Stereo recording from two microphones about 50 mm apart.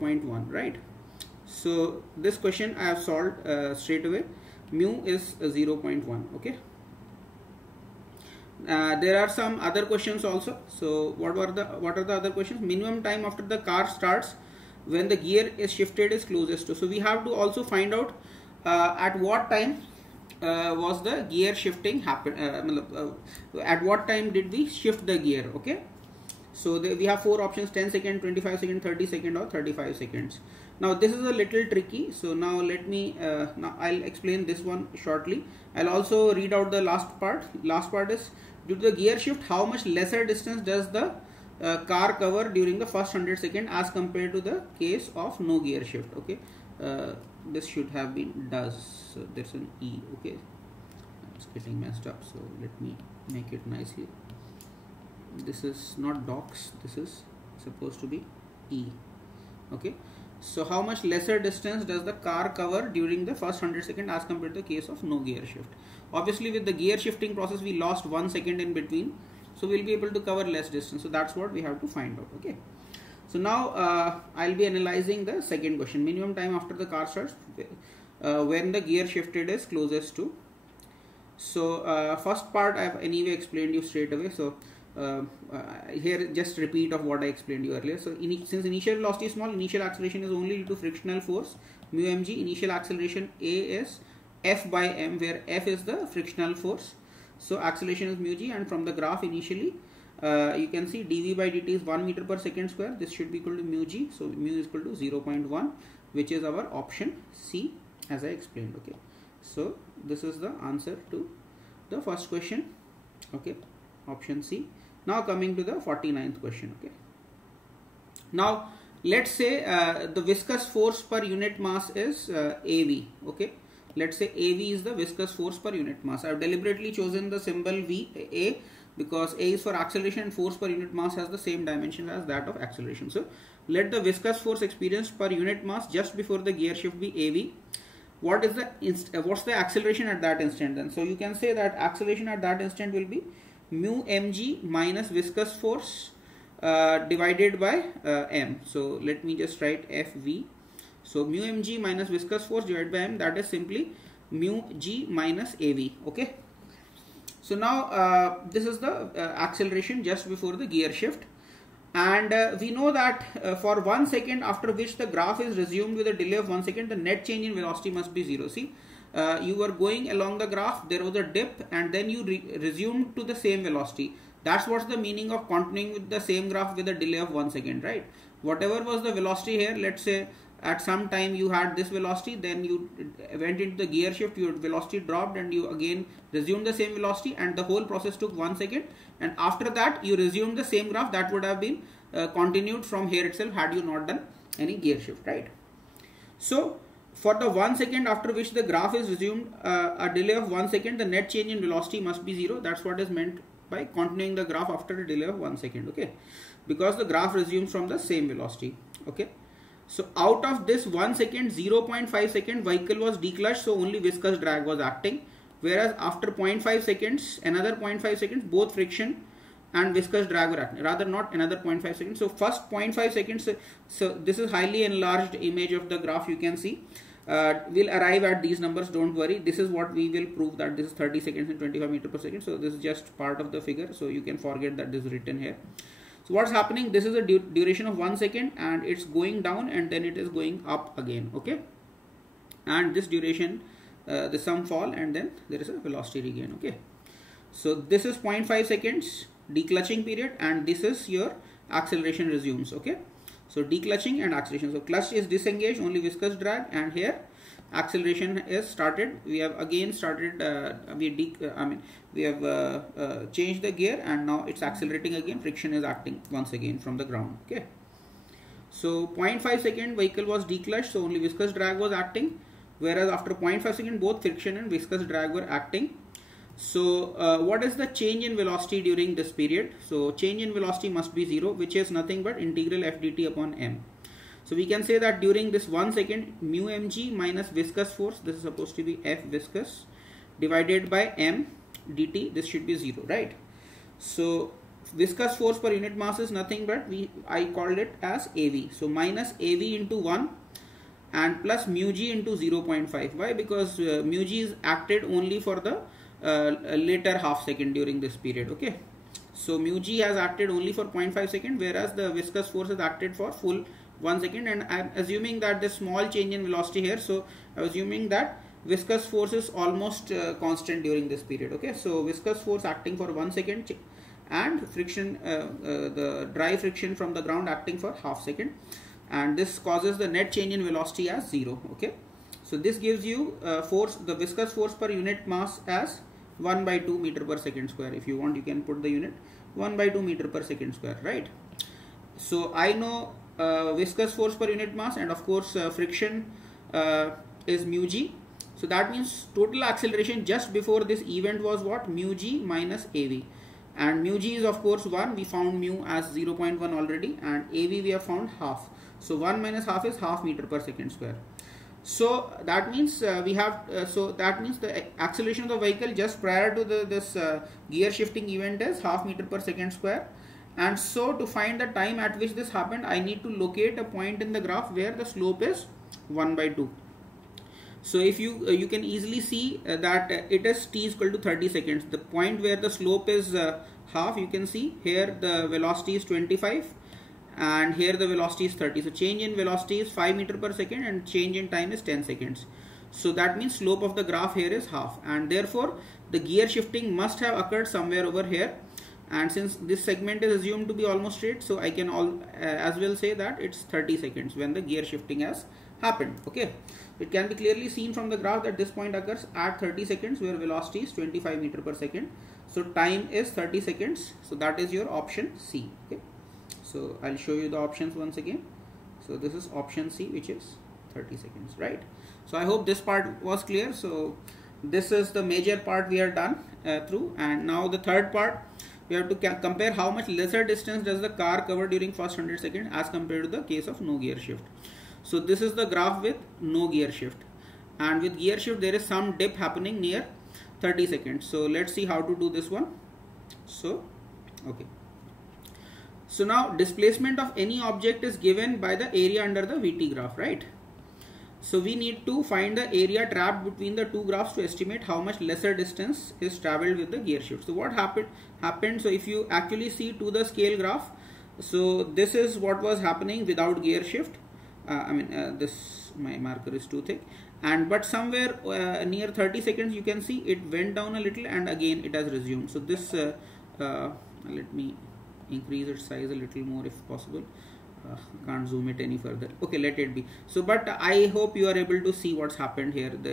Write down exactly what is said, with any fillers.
point one, right? So this question I have solved uh, straight away. Mu is uh, zero point one. Okay. Uh, there are some other questions also. So what were the what are the other questions? Minimum time after the car starts when the gear is shifted is closest to. So we have to also find out uh, at what time uh, was the gear shifting happen. Uh, uh, at what time did we shift the gear? Okay. So the, we have four options: ten seconds, twenty-five seconds, thirty seconds, or thirty-five seconds. Now this is a little tricky. So now let me. Uh, now I'll explain this one shortly. I'll also read out the last part. Last part is, due to the gear shift, how much lesser distance does the uh, car cover during the first one hundred seconds as compared to the case of no gear shift? Okay, uh, this should have been does. So there's an E. Okay, it's getting messed up. So let me make it nice here. This is not docs. This is supposed to be E. Okay. So how much lesser distance does the car cover during the first one hundred seconds as compared to the case of no gear shift? Obviously with the gear shifting process we lost one second in between, so we'll be able to cover less distance. So that's what we have to find out. Okay. So now uh, I'll be analyzing the second question. Minimum time after the car starts uh, when the gear shifted is closest to. So uh, first part I've anyway explained you straight away. So Uh, uh, here just repeat of what I explained you earlier. So in, since initial velocity is small, initial acceleration is only due to frictional force mu mg. Initial acceleration A is F by m, where F is the frictional force. So acceleration is mu g, and from the graph initially uh, you can see dv by dt is one meter per second square. This should be equal to mu g. So mu is equal to zero point one, which is our option C, as I explained. Okay. So this is the answer to the first question. Okay, option C. Now coming to the forty-ninth question. Okay. Now let's say uh, the viscous force per unit mass is uh, A V. Okay. Let's say A V is the viscous force per unit mass. I've deliberately chosen the symbol V A because A is for acceleration and force per unit mass has the same dimension as that of acceleration. So let the viscous force experienced per unit mass just before the gear shift be A V. What is the inst uh, what's the acceleration at that instant then? So you can say that acceleration at that instant will be mu mg minus viscous force uh, divided by uh, m. So let me just write F V. So mu mg minus viscous force divided by m, that is simply mu g minus A V. Okay. So now uh, this is the uh, acceleration just before the gear shift, and uh, we know that uh, for one second after which the graph is resumed with a delay of one second, the net change in velocity must be zero. See, Uh, you were going along the graph, there was a dip, and then you re resumed to the same velocity. That's what's the meaning of continuing with the same graph with a delay of one second, right? Whatever was the velocity here, let's say at some time you had this velocity, then you went into the gear shift, your velocity dropped, and you again resumed the same velocity, and the whole process took one second. And after that, you resumed the same graph that would have been uh, continued from here itself had you not done any gear shift, right? So for the one second after which the graph is resumed, uh, a delay of one second, the net change in velocity must be zero. That's what is meant by continuing the graph after a delay of one second. Okay, because the graph resumes from the same velocity. Okay, so out of this one second, zero point five second vehicle was declutched, so only viscous drag was acting. Whereas after zero point five seconds, another zero point five seconds, both friction and viscous drag were acting. Rather not another zero point five seconds. So first zero point five seconds. So this is highly enlarged image of the graph. You can see. Uh, we'll arrive at these numbers, don't worry. This is what we will prove, that this is thirty seconds and twenty-five meter per second. So this is just part of the figure, so you can forget that this is written here. So what's happening, this is a du duration of one second, and it's going down and then it is going up again. Okay. and this duration uh, the sum fall, and then there is a velocity regain. Okay, so this is zero point five seconds declutching period, and this is your acceleration resumes. Okay, so declutching and acceleration. So clutch is disengaged, only viscous drag, and here acceleration is started. We have again started uh, we de uh, I mean we have uh, uh, changed the gear, and now it's accelerating again. Friction is acting once again from the ground. Okay, so zero point five second vehicle was declutched, so only viscous drag was acting, whereas after zero point five second both friction and viscous drag were acting. So uh, what is the change in velocity during this period? So change in velocity must be zero, which is nothing but integral f dt upon m. So we can say that during this one second, mu mg minus viscous force, this is supposed to be f viscous, divided by m dt, this should be zero, right? So viscous force per unit mass is nothing but, we I called it as av. So minus av into one and plus mu g into zero point five. Why? Because uh, mu g is acted only for the uh, later half second during this period. Okay, so mu g has acted only for zero point five second, whereas the viscous force is acted for full one second, and I'm assuming that this small change in velocity here, so I'm assuming that viscous force is almost uh, constant during this period. Okay, so viscous force acting for one second and friction, uh, uh, the dry friction from the ground acting for half second, and this causes the net change in velocity as zero. Okay, so this gives you uh, force, the viscous force per unit mass as one by two meter per second square. If you want, you can put the unit one by two meter per second square, right? So I know uh, viscous force per unit mass, and of course uh, friction uh, is mu g. So that means total acceleration just before this event was what? Mu g minus av, and mu g is of course one. We found mu as zero point one already, and av we have found half. So one minus half is half meter per second square. So that means uh, we have uh, so that means the acceleration of the vehicle just prior to the this uh, gear shifting event is half meter per second square. And so to find the time at which this happened, I need to locate a point in the graph where the slope is one by two. So if you uh, you can easily see uh, that uh, it is t is equal to thirty seconds. The point where the slope is uh, half, you can see here the velocity is twenty-five, and here the velocity is thirty. So change in velocity is five meter per second, and change in time is ten seconds. So that means slope of the graph here is half, and therefore the gear shifting must have occurred somewhere over here. And since this segment is assumed to be almost straight, so I can all uh, as well say that it's thirty seconds when the gear shifting has happened. Okay, it can be clearly seen from the graph that this point occurs at thirty seconds, where velocity is twenty-five meter per second. So time is thirty seconds. So that is your option C. Okay, so I'll show you the options once again. So this is option C, which is thirty seconds, right? So I hope this part was clear. So this is the major part we are done uh, through, and now the third part, we have to compare how much lesser distance does the car cover during first one hundred seconds as compared to the case of no gear shift. So this is the graph with no gear shift, and with gear shift there is some dip happening near thirty seconds. So let's see how to do this one. So okay, so now displacement of any object is given by the area under the V T graph, right? So we need to find the area trapped between the two graphs to estimate how much lesser distance is traveled with the gear shift. So what happened happened so if you actually see to the scale graph, so this is what was happening without gear shift. uh, I mean uh, this my marker is too thick, and but somewhere uh, near thirty seconds you can see it went down a little, and again it has resumed. So this uh, uh, let me increase its size a little more if possible. Uh, can't zoom it any further. Okay, let it be. So but I hope you are able to see what's happened here. The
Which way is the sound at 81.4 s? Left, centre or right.
Centre.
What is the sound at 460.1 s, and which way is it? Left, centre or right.
Speech, right.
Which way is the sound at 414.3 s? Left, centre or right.
Centre.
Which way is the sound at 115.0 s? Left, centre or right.
Right.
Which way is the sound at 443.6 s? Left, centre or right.
Centre.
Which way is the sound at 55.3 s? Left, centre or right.
Centre.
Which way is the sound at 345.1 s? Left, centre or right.
Centre.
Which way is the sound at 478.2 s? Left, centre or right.
Centre.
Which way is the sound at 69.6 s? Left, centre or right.
Centre.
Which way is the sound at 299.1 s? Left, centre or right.
Centre.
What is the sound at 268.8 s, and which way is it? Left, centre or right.
Speech, right.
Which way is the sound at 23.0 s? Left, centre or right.
Centre.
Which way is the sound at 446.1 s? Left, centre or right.
Right.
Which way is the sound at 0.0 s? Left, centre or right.
Centre.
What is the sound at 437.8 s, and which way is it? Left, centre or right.
Speech, centre.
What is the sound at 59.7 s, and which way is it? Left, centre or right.
Speech, centre.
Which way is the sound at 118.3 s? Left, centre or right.
Centre.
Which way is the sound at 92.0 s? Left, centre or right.
Centre.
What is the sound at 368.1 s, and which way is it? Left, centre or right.
Speech, centre.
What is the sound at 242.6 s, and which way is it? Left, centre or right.
Speech, centre.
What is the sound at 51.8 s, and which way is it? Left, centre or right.
Speech, centre.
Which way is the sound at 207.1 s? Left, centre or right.
Right.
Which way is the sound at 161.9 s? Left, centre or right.
Right.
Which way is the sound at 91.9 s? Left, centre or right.
Centre.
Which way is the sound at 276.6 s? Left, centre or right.
Right.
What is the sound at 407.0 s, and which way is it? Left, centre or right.
Speech, right.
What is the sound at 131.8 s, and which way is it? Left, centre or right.
Speech, centre.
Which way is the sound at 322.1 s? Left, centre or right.
Centre.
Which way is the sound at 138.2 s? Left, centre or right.
Centre.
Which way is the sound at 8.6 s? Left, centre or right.
Right.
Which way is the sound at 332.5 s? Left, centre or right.
Right.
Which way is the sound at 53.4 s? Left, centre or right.
Centre.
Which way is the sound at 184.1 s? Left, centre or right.
Centre.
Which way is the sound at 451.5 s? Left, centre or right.
Centre.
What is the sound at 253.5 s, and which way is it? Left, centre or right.
Speech, centre.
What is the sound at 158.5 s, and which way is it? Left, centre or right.
Speech, centre.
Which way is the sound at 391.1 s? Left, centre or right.
Centre.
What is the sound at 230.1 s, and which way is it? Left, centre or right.
Speech, centre.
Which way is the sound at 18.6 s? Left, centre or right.
Centre.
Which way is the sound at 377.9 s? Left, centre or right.
Right.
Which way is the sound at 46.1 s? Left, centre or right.
Right.